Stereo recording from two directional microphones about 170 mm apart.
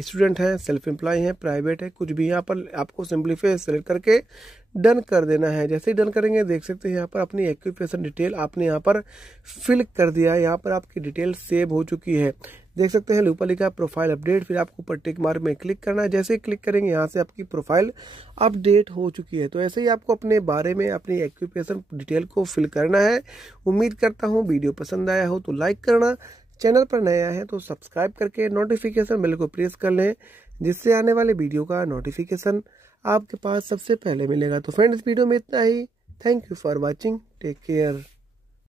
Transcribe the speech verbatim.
Student हैं, self employ हैं, private है, कुछ भी यहाँ पर आपको सिंपलीफाई सेलेक्ट करके डन कर देना है। जैसे ही डन करेंगे देख सकते हैं यहाँ पर अपनी ऑक्यूपेशन डिटेल आपने यहाँ पर फिल कर दिया है। यहाँ पर आपकी डिटेल सेव हो चुकी है, देख सकते हैं ऊपर लिखा है प्रोफाइल अपडेट, फिर आपको ऊपर टिक मार्क में क्लिक करना है। जैसे ही क्लिक करेंगे यहाँ से आपकी प्रोफाइल अपडेट हो चुकी है। तो ऐसे ही आपको अपने बारे में अपनी ऑक्यूपेशन डिटेल को फिल करना है। उम्मीद करता हूँ वीडियो पसंद आया हो तो लाइक करना, चैनल पर नया है तो सब्सक्राइब करके नोटिफिकेशन बेल को प्रेस कर लें, जिससे आने वाले वीडियो का नोटिफिकेशन आपके पास सबसे पहले मिलेगा। तो फ्रेंड्स वीडियो में इतना ही। Thank you for watching, take care.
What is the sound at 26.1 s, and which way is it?
Speech, 20° right (ahead or behind).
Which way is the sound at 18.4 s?
40° right (ahead or behind).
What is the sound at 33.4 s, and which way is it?
Speech, 30° right (ahead or behind).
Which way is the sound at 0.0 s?
Centre (ahead or behind).